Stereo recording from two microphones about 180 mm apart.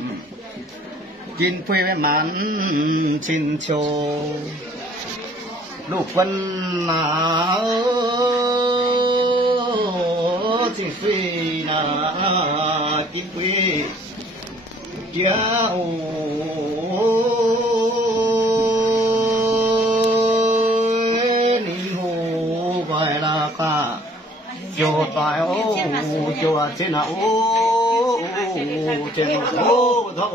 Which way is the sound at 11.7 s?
30° right (ahead or behind).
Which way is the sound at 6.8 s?
25° right (ahead or behind).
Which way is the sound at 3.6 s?
40° right (ahead or behind).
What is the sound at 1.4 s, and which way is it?
Speech, 60° right (ahead or behind).